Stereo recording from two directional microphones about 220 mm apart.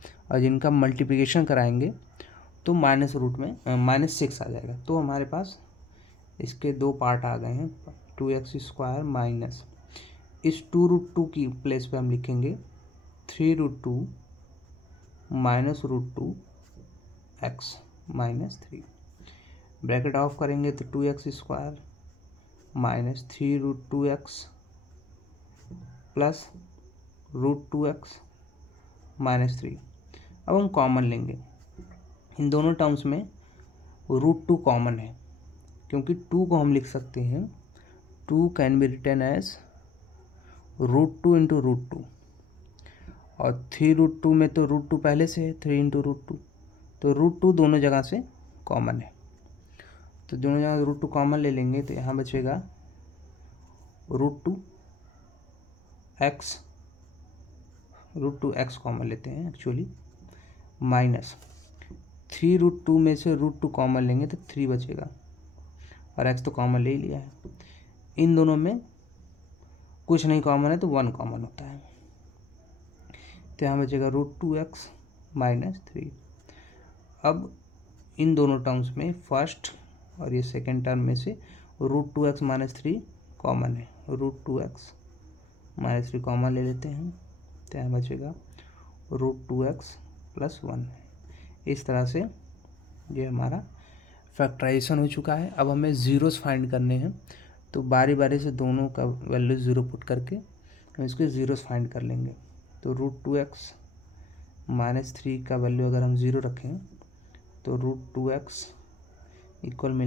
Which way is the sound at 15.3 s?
25° left (ahead or behind).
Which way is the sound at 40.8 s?
35° left (ahead or behind).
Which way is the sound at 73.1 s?
30° left (ahead or behind).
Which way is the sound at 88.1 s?
30° left (ahead or behind).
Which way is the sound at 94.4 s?
40° left (ahead or behind).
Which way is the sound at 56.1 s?
30° left (ahead or behind).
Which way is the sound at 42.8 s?
35° left (ahead or behind).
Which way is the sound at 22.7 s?
25° left (ahead or behind).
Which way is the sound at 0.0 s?
35° left (ahead or behind).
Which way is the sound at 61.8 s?
35° left (ahead or behind).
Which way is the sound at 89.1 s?
30° left (ahead or behind).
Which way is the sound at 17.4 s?
25° left (ahead or behind).